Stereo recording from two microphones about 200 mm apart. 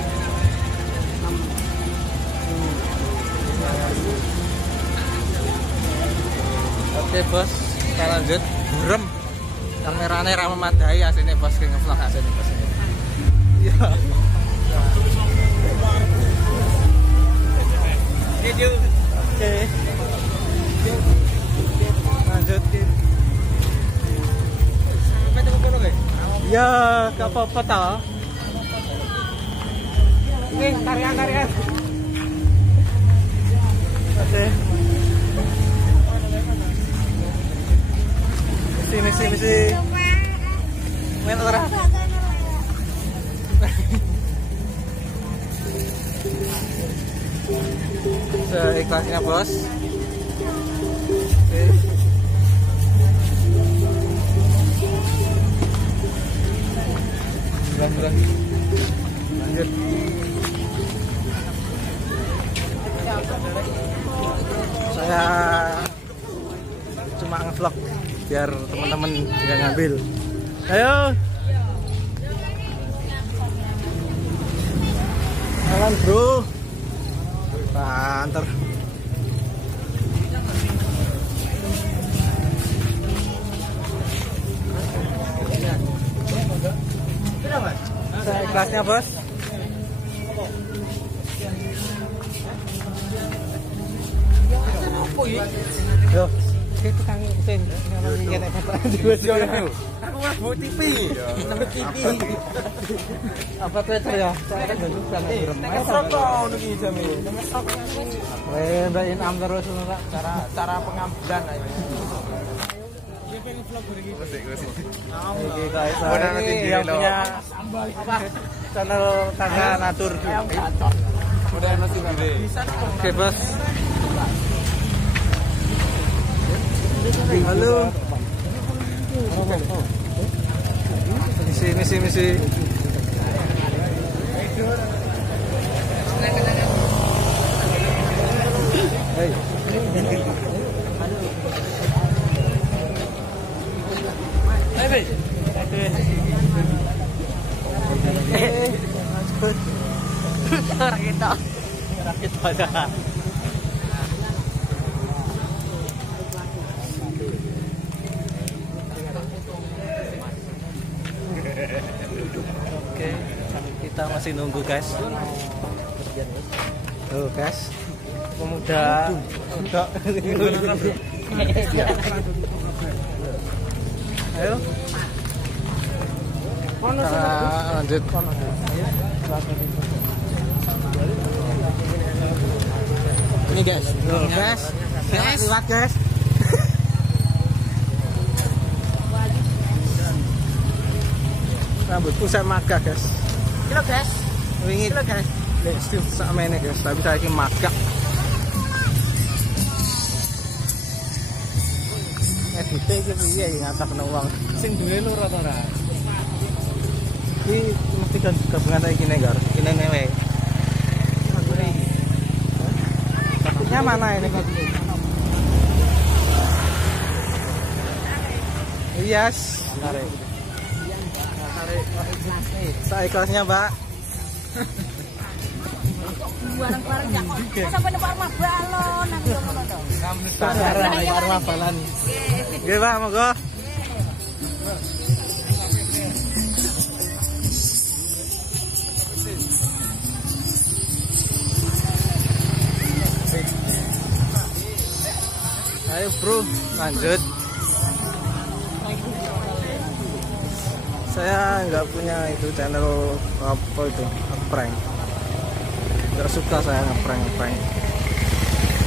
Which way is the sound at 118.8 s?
10° left (ahead or behind).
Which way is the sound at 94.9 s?
50° right (ahead or behind).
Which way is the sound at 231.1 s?
20° left (ahead or behind).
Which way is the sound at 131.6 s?
Centre (ahead or behind).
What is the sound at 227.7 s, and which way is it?
Music, 10° right (ahead or behind).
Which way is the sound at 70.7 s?
5° right (ahead or behind).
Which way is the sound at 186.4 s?
15° left (ahead or behind).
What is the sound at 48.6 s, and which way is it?
Speech, 10° left (ahead or behind).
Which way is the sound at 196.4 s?
10° left (ahead or behind).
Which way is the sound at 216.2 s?
20° right (ahead or behind).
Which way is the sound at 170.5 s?
60° left (ahead or behind).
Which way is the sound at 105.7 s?
10° left (ahead or behind).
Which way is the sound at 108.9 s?
10° left (ahead or behind).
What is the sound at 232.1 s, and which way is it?
Speech, centre (ahead or behind).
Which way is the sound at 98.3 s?
5° left (ahead or behind).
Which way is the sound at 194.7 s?
5° left (ahead or behind).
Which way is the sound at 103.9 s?
10° left (ahead or behind).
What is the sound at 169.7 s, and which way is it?
Music, 5° left (ahead or behind).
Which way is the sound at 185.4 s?
20° left (ahead or behind).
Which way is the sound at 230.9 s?
10° right (ahead or behind).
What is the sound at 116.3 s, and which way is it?
Speech, 10° left (ahead or behind).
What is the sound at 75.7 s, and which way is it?
Speech, 5° left (ahead or behind).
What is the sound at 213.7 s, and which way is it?
Speech, 10° right (ahead or behind).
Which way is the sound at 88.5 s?
10° left (ahead or behind).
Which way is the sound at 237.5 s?
45° right (ahead or behind).